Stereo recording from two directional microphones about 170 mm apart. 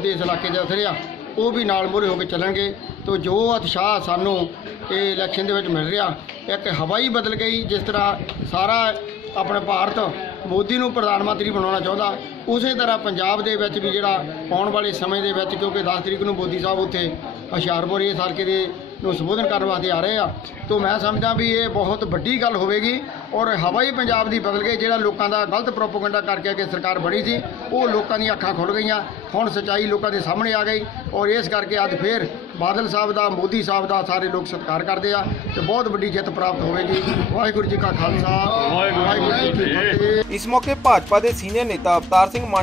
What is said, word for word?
इस इलाके के अफसर आ वो भी नाल मोहरे होकर चलणगे। तो जो उत्साह सानू ये इलैक्शन दे विच मिल रहा, एक हवा ही बदल गई। जिस तरह सारा अपने भारत मोदी नूं प्रधानमंत्री बनाना चाहता, उस तरह पंजाब दे विच भी जिहड़ा आउण वाले समय दे विच, क्योंकि दस तरीक नूं मोदी साहब उत्थे हुशियारपुर इस हल्के दे नूं संबोधन करने वास्ते आ रहे हैं। तो मैं समझदा भी ये बहुत वड्डी गल होवेगी और हवा ही पंजाब दी बदल गई। जिहड़ा लोकां दा गलत प्रोपोगंडा करके अगे सरकार बनी सी, वो लोकां दी अखां खुल गईयां, हुण सच्चाई लोकां दे सामने आ गई। और इस करके अज फिर बादल साहब दा, मोदी साहब दा सारे लोग सत्कार करते हैं तो बहुत वड्डी जित प्राप्त होवेगी। वाहिगुरू जी का खालसा, वाहिगुरू जी की फतेह। इस मौके भाजपा के सीनियर नेता अवतार सिंह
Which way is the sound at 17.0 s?
35° left (ahead or behind).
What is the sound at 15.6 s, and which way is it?
A man's voice, 40° left (ahead or behind).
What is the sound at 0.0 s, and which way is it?
A man's voice, 5° left (ahead or behind).